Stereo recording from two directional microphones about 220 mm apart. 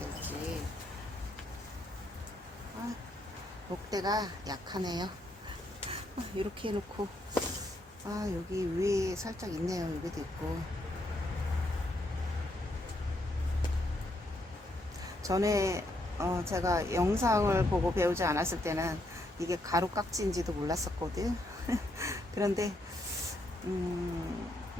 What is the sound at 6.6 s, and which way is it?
A woman's voice, 20° right (ahead or behind).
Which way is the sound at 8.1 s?
15° right (ahead or behind).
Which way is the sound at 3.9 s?
15° right (ahead or behind).